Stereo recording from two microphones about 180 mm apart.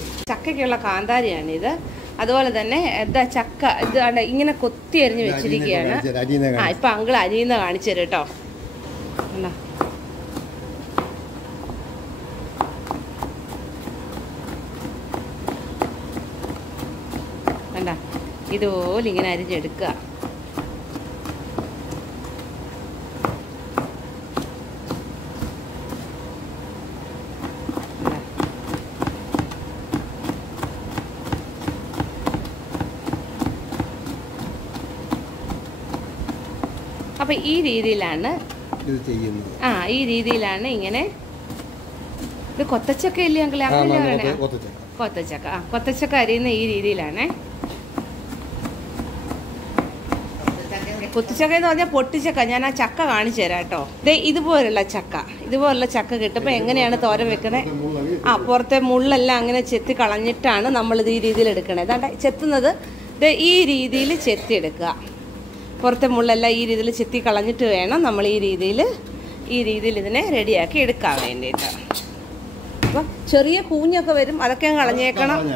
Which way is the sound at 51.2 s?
5° right (ahead or behind).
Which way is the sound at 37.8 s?
Centre (ahead or behind).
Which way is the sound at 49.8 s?
Centre (ahead or behind).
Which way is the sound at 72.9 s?
25° left (ahead or behind).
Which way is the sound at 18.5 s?
5° right (ahead or behind).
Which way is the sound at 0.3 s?
5° right (ahead or behind).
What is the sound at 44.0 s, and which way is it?
A woman's voice, centre (ahead or behind).